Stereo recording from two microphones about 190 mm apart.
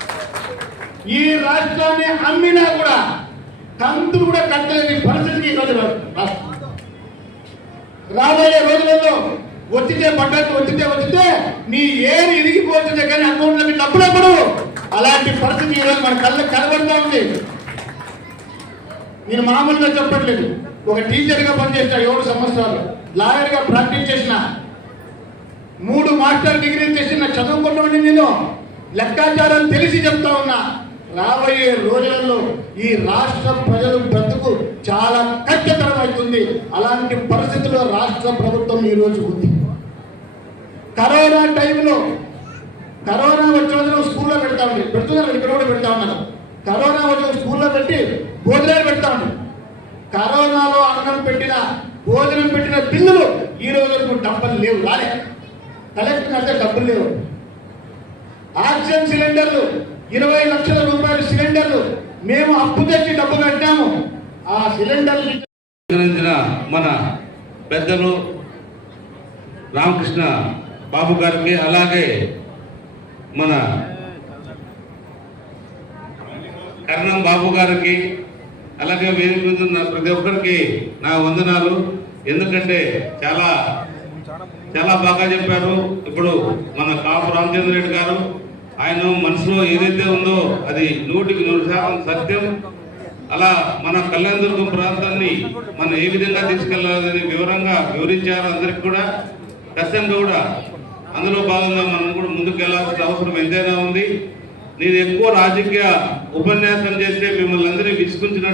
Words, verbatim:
ఈ రాష్ట్రాన్ని అమ్మినా కూడా కంతు కూడా కట్టలేని పరిస్థితికి ఈరోజు రాష్ట్రం. రాబోయే రోజులలో వచ్చితే పడ్డట్టు వచ్చితే వచ్చితే నీ ఏమి ఇరిగిపోతుందే కానీ అకౌంట్లో మీకు డబ్బులు అలాంటి పరిస్థితి ఈరోజు మన కళ్ళకు కనబడుతూ ఉంది. నేను మామూలుగా చెప్పట్లేదు. ఒక టీచర్గా పనిచేసిన ఏడు సంవత్సరాలు, లాయర్గా ప్రాక్టీస్ చేసిన, మూడు మాస్టర్ డిగ్రీ చేసిన చదువుకున్నవాడిని నేను. లెక్కాచారాలు తెలిసి చెప్తా ఉన్నా. రాబోయే రోజులలో ఈ రాష్ట్ర ప్రజల బ్రతుకు చాలా కష్టతరం అవుతుంది. అలాంటి పరిస్థితుల్లో రాష్ట్ర ప్రభుత్వం ఈరోజు ఉంది. కరోనా టైంలో కరోనా వచ్చిన స్కూల్లో పెడతా ఉంది, పెడుతున్నారు, ఇక్కడ కూడా పెడతా ఉన్నారు. కరోనా వచ్చిన స్కూల్లో పెట్టి భోజనాలు పెడతా ఉంది. కరోనాలో అన్నం పెట్టిన భోజనం పెట్టిన బిల్లులు ఈ రోజు డబ్బులు లేవు, రాలే. కలెక్టర్ అంటే డబ్బులు లేవు. ఆక్సిజన్ సిలిండర్లు ఇరవై లక్షల రూపాయల సిలిండర్లు మేము అప్పు తెచ్చి డబ్బు కట్టాము. ఆ సిలిండర్లు మన పెద్దలు రామకృష్ణ బాబు గారికి, అలాగే మన కర్ణం బాబు గారికి, అలాగే వేదిక మీద ఉన్న ప్రతి ఒక్కరికి నా వందనాలు. ఎందుకంటే చాలా చాలా బాగా చెప్పారు. ఇప్పుడు మన కాపు రామచంద్ర రెడ్డి గారు, ఆయన మనసులో ఏదైతే ఉందో అది నూటికి నూరు శాతం సత్యం. అలా మన కళ్యాణదుర్గం ప్రాంతాన్ని మనం ఏ విధంగా తీసుకెళ్లాలని వివరంగా వివరించారు అందరికి కూడా. ఖచ్చితంగా కూడా అందులో భాగంగా మనం కూడా ముందుకు వెళ్లాల్సిన అవసరం ఎంతైనా ఉంది. నేను ఎక్కువ రాజకీయ ఉపన్యాసం చేస్తే మిమ్మల్ని అందరినీ విసుకుంచిన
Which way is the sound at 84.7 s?
50° right (ahead or behind).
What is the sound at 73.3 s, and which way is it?
A man's voice, 55° right (ahead or behind).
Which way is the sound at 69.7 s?
55° right (ahead or behind).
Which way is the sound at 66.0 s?
55° right (ahead or behind).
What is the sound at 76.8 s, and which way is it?
A man's voice, 55° right (ahead or behind).